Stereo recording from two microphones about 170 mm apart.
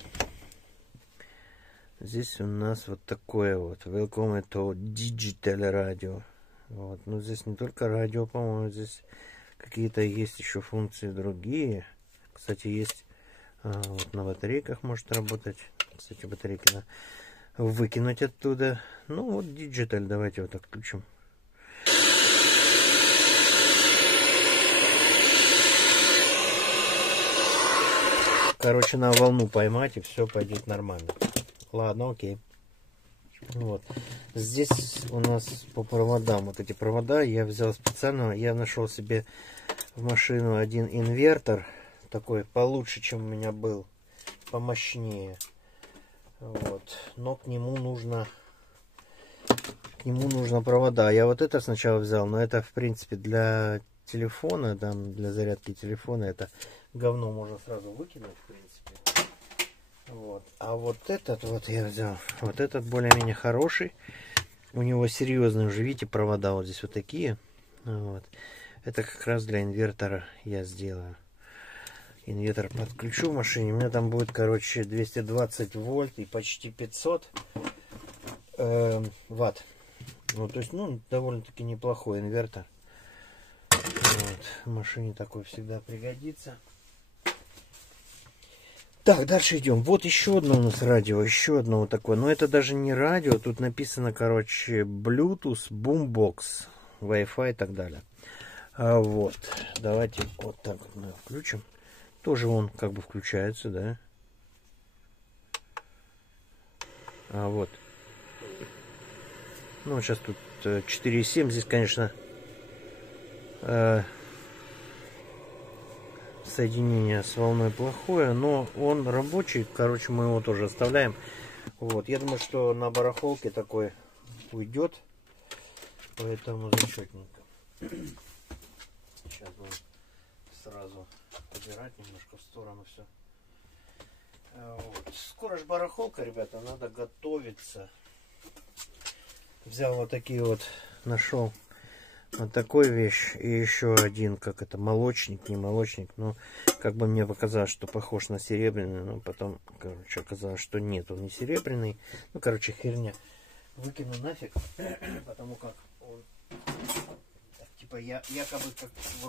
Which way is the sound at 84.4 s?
35° left (ahead or behind).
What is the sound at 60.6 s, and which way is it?
Speech, 35° left (ahead or behind).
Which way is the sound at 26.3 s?
15° left (ahead or behind).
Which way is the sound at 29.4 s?
30° left (ahead or behind).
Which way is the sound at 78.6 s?
35° left (ahead or behind).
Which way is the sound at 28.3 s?
30° left (ahead or behind).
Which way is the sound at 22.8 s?
35° left (ahead or behind).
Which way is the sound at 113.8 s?
5° left (ahead or behind).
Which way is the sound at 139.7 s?
50° left (ahead or behind).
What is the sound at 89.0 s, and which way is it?
Speech, 30° left (ahead or behind).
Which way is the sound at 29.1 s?
15° left (ahead or behind).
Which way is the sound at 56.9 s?
40° left (ahead or behind).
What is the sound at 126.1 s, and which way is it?
Speech, 30° left (ahead or behind).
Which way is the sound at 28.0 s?
40° left (ahead or behind).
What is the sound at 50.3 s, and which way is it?
Speech, 20° left (ahead or behind).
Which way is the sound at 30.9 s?
40° left (ahead or behind).